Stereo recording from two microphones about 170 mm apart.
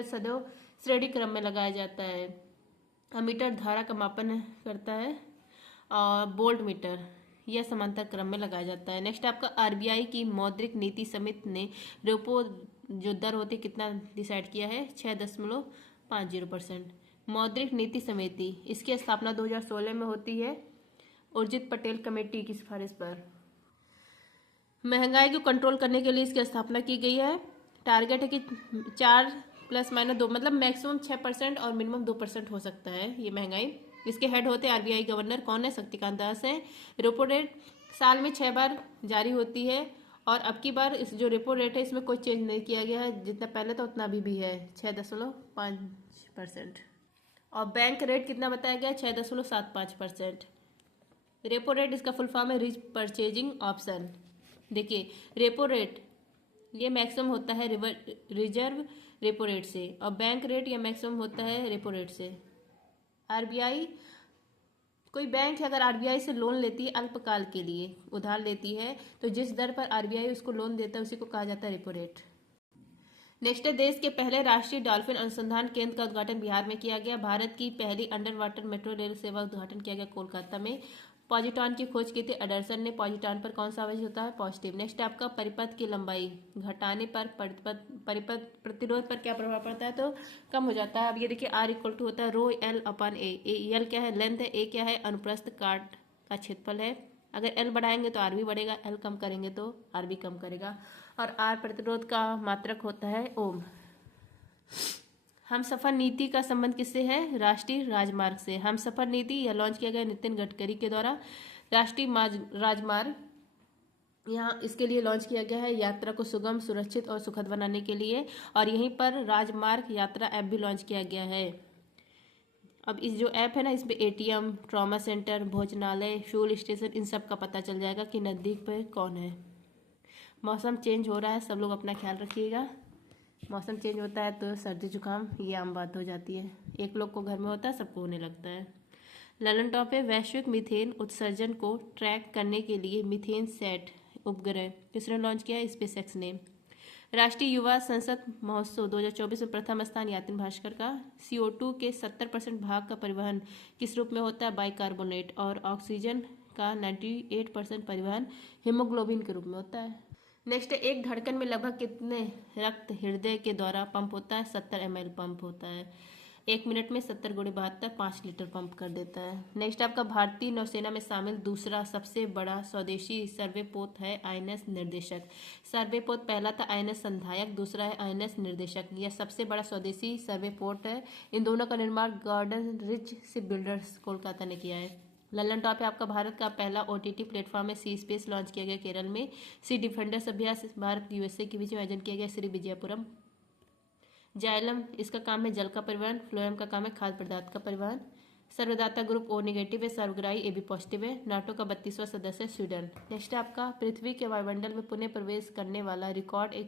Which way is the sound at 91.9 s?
40° left (ahead or behind).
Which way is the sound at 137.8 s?
45° left (ahead or behind).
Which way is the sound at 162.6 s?
40° left (ahead or behind).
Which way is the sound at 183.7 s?
25° left (ahead or behind).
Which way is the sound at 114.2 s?
25° left (ahead or behind).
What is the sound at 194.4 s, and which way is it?
A woman's voice, 35° left (ahead or behind).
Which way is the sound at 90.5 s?
35° right (ahead or behind).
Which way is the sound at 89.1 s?
55° left (ahead or behind).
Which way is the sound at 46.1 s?
15° left (ahead or behind).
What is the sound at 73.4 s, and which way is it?
A woman's voice, 25° left (ahead or behind).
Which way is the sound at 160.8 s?
10° left (ahead or behind).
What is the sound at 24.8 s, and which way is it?
A woman's voice, 30° left (ahead or behind).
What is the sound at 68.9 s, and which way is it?
A woman's voice, 25° left (ahead or behind).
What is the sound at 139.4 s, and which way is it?
A woman's voice, 45° left (ahead or behind).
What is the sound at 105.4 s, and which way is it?
A woman's voice, 40° left (ahead or behind).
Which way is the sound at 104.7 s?
30° left (ahead or behind).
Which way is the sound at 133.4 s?
15° left (ahead or behind).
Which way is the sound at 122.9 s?
35° left (ahead or behind).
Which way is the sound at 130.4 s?
35° left (ahead or behind).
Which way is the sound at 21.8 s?
10° left (ahead or behind).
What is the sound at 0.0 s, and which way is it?
A woman's voice, 15° left (ahead or behind).